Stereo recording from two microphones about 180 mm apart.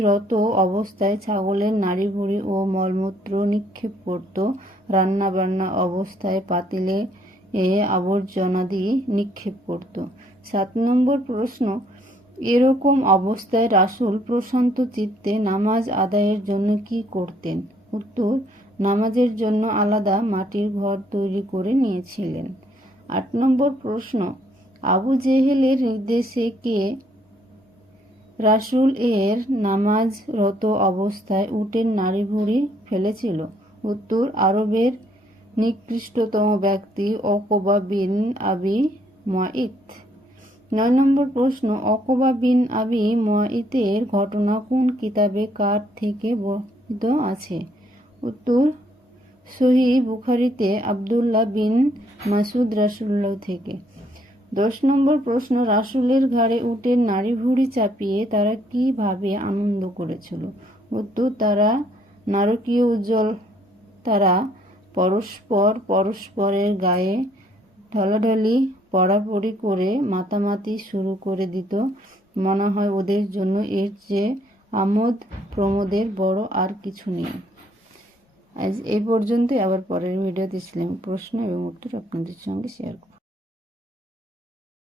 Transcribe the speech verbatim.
রত অবস্থায় ছাগলের নাড়ি ভুঁড়ি ও মলমূত্র নিক্ষেপ করত। রান্নাবান্না অবস্থায় পাতিলে এ আবর্জনাদি নিক্ষেপ করত। সাত নম্বর প্রশ্ন, এরকম অবস্থায় রাসূল প্রশান্ত চিত্তে নামাজ আদায়ের জন্য কি করতেন? উত্তর, নামাজের জন্য আলাদা মাটির ঘর তৈরি করে নিয়েছিলেন। আট নম্বর প্রশ্ন, আবু জেহেলের নির্দেশে কে রাসূল এর নামাজরত অবস্থায় উটের নাড়ি ভুঁড়ি ফেলেছিল? উত্তর, আরবের নিকৃষ্টতম ব্যক্তি ওকবা বিন আবি মুআইত। নয় নম্বর প্রশ্ন, ওকবা বিন আবি মুআইতের ঘটনা কোন কিতাবে কার থেকে বর্ণিত আছে? উত্তর, সহিহ বুখারীতে আব্দুল্লাহ বিন মাসউদ রাসূলুল্লাহ থেকে। দশ নম্বর প্রশ্ন, রাসূলের ঘাড়ে উটের নাড়ি ভুঁড়ি চাপিয়ে তারা কিভাবে আনন্দ করেছিল? উত্তর, তারা নারকীয় উজ্জ্বল তারা পরস্পর পরস্পরের গায়ে ঢলাঢলি পড়াপড়ি করে মাতামাতি শুরু করে দিত। মনে হয় ওদের জন্য এর চেয়ে আমোদ প্রমোদের বড় আর কিছু নেই। আজ এই পর্যন্তই। আবার পরের ভিডিওতে ইসলামিক প্রশ্ন এবং উত্তর আপনাদের সঙ্গে শেয়ার করব।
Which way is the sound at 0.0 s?
45° right (ahead or behind).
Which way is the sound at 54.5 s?
45° right (ahead or behind).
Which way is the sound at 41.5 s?
45° right (ahead or behind).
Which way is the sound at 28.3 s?
50° right (ahead or behind).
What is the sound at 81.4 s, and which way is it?
A woman's voice, 35° right (ahead or behind).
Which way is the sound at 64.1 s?
55° right (ahead or behind).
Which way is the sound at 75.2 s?
55° right (ahead or behind).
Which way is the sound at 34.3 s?
50° right (ahead or behind).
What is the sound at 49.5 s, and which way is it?
A woman's voice, 50° right (ahead or behind).